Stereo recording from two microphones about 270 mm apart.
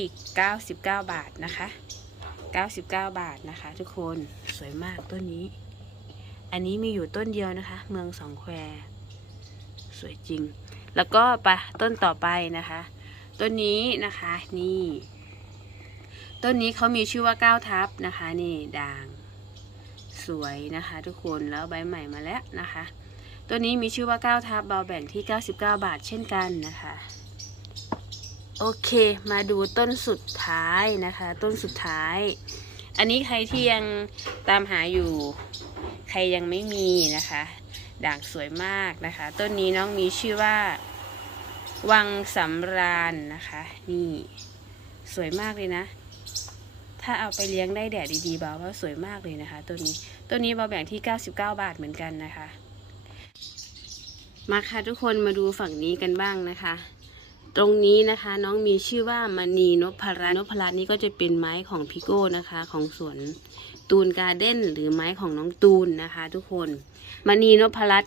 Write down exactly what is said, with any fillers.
อีกเก้าสิบเก้าบาทนะคะเก้าสิบเก้าบาทนะคะทุกคนสวยมากต้นนี้อันนี้มีอยู่ต้นเดียวนะคะเมืองสองแควสวยจริงแล้วก็ไปต้นต่อไปนะคะต้นนี้นะคะนี่ต้นนี้เขามีชื่อว่าเก้าทับนะคะนี่ด่างสวยนะคะทุกคนแล้วใบใหม่มาแล้วนะคะต้นนี้มีชื่อว่าเก้าทับเบาแบ่งที่เก้าสิบเก้าบาทเช่นกันนะคะโอเคมาดูต้นสุดท้ายนะคะต้นสุดท้ายอันนี้ใครที่ยังตามหาอยู่ใครยังไม่มีนะคะด่างสวยมากนะคะต้นนี้น้องมีชื่อว่าวังสำราญนะคะนี่สวยมากเลยนะถ้าเอาไปเลี้ยงได้แดดดีๆเบาว่าสวยมากเลยนะคะต้นนี้ต้นนี้เบาแบ่งที่เก้าสิบเก้าบาทเหมือนกันนะคะมาค่ะทุกคนมาดูฝั่งนี้กันบ้างนะคะตรงนี้นะคะน้องมีชื่อว่ามณีนพรัตน์นพรัตน์นี้ก็จะเป็นไม้ของพี่โก้นะคะของสวนตูนการ์เด้นหรือไม้ของน้องตูนนะคะทุกคนมณีนพรัตน์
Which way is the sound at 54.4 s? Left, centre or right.
Centre.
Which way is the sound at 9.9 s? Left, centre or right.
Centre.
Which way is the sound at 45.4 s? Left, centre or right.
Centre.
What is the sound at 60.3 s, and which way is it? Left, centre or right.
Speech, centre.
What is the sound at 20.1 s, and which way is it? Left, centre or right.
Speech, right.